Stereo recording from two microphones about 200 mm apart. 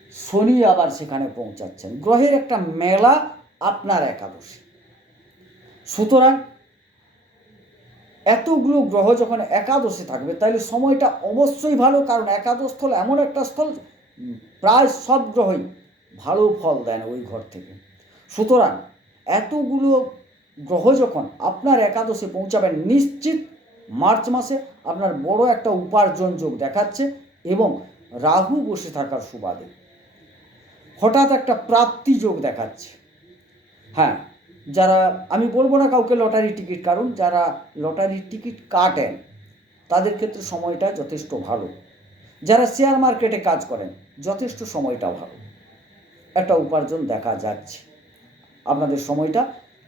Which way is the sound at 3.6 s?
20° right (ahead or behind).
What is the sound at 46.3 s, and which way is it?
A man's voice, 15° right (ahead or behind).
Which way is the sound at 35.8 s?
15° right (ahead or behind).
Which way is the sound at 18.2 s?
15° right (ahead or behind).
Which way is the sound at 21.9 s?
15° right (ahead or behind).